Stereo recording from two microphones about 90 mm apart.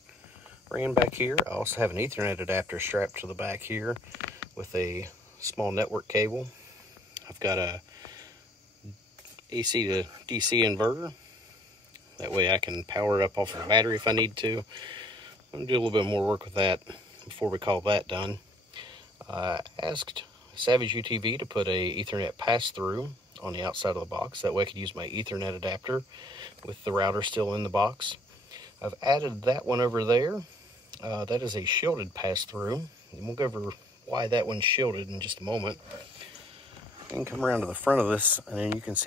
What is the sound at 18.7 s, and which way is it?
Wild animals, 55° right (ahead or behind).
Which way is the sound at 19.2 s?
55° right (ahead or behind).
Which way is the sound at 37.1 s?
40° right (ahead or behind).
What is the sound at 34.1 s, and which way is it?
Speech, 55° right (ahead or behind).